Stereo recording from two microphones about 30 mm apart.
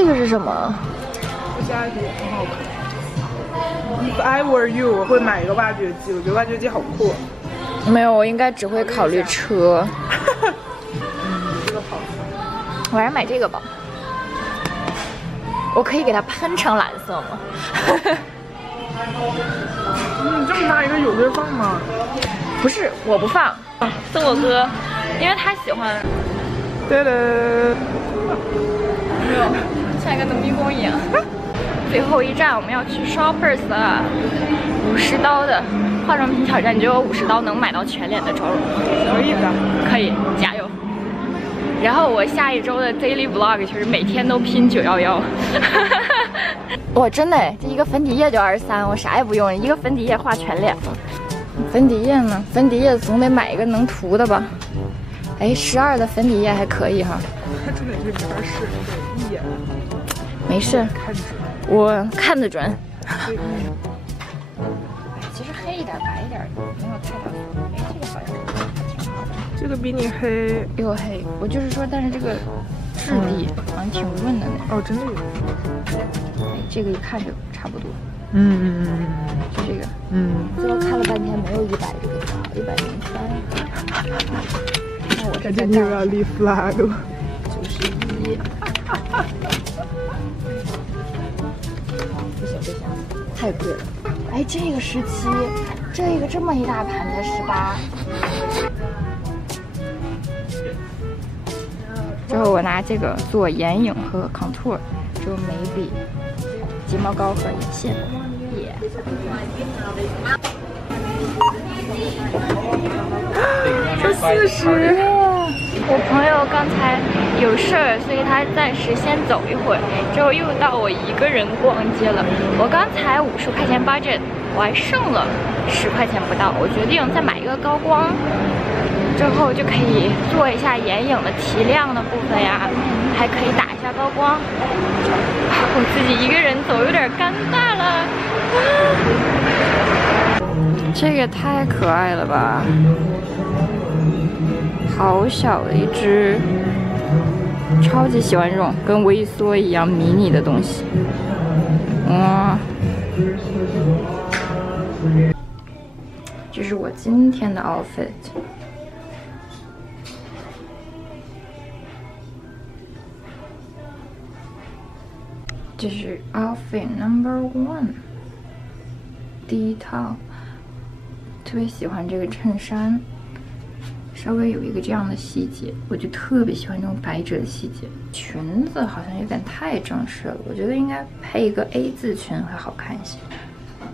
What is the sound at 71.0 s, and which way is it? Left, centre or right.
Speech, right.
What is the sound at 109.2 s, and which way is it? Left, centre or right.
Speech, centre.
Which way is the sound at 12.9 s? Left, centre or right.
Centre.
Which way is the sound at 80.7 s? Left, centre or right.
Centre.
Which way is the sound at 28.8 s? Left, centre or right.
Centre.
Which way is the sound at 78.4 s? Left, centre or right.
Centre.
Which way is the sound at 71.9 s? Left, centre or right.
Right.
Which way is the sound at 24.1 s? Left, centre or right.
Centre.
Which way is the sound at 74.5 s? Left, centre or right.
Centre.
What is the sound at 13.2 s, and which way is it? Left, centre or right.
Speech, right.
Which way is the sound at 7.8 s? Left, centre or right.
Centre.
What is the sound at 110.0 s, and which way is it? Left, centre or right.
Speech, centre.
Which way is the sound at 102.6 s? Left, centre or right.
Left.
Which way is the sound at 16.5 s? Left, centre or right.
Centre.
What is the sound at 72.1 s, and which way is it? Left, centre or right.
Speech, right.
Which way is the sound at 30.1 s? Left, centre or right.
Centre.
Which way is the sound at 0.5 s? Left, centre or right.
Right.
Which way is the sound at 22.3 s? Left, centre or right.
Centre.